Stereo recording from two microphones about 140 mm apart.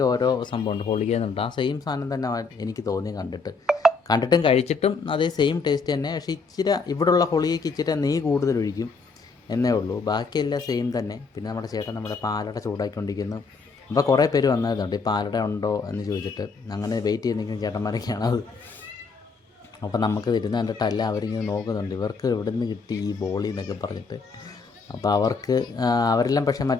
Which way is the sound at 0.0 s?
30° left (ahead or behind).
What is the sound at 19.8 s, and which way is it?
Speech, 25° left (ahead or behind).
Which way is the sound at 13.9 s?
25° left (ahead or behind).